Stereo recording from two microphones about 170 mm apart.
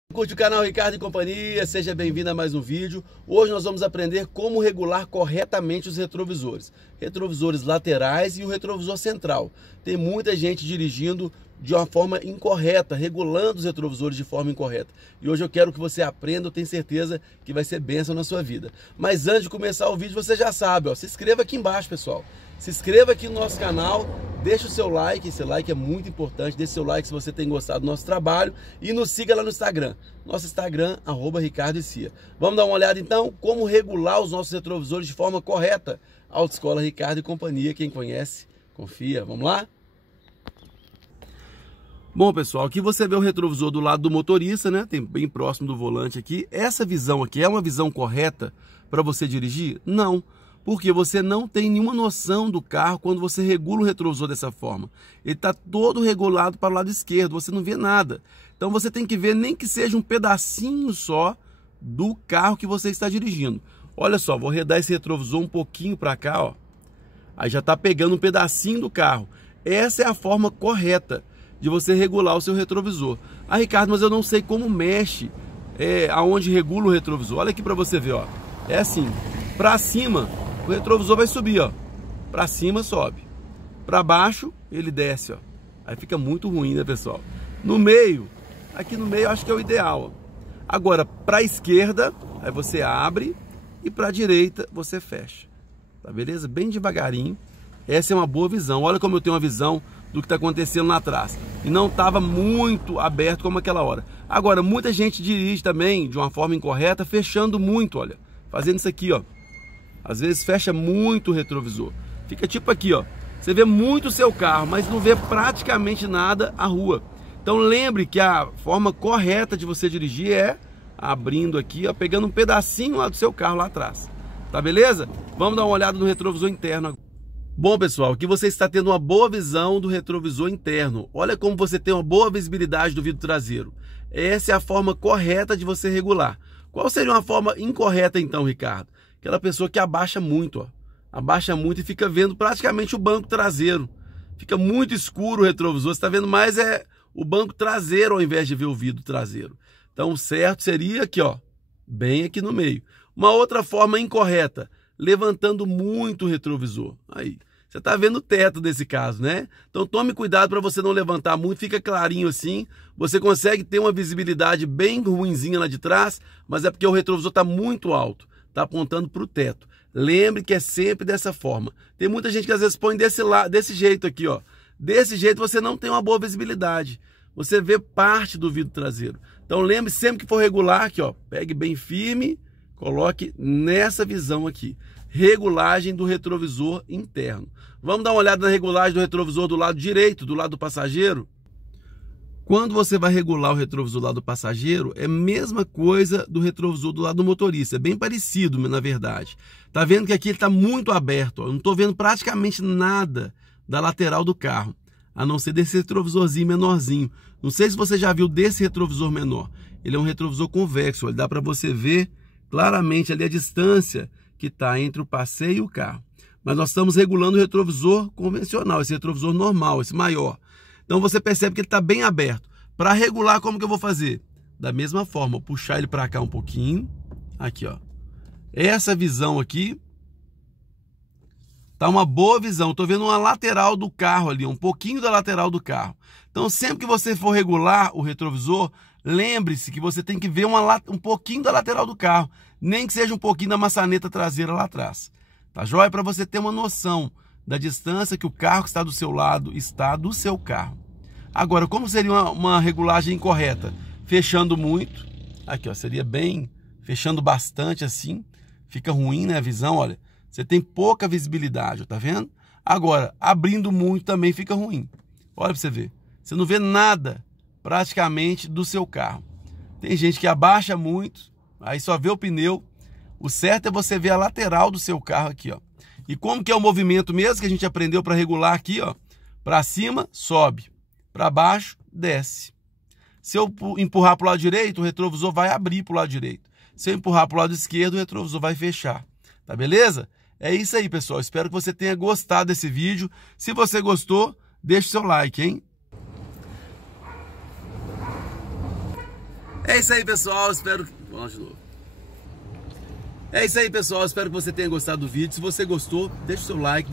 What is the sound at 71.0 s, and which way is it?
A man's voice, 10° right (ahead or behind).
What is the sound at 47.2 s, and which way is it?
Speech, 15° right (ahead or behind).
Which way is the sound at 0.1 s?
10° right (ahead or behind).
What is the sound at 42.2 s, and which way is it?
A man's voice, 10° right (ahead or behind).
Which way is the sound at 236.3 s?
Centre (ahead or behind).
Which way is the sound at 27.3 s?
10° right (ahead or behind).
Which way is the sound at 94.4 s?
10° right (ahead or behind).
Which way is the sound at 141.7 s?
5° right (ahead or behind).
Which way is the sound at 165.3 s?
Centre (ahead or behind).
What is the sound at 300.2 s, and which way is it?
Speech, 15° right (ahead or behind).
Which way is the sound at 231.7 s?
Centre (ahead or behind).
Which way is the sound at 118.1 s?
10° right (ahead or behind).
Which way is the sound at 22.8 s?
10° right (ahead or behind).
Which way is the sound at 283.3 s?
Centre (ahead or behind).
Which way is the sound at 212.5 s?
10° left (ahead or behind).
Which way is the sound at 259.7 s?
Centre (ahead or behind).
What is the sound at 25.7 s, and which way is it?
Speech, 45° left (ahead or behind).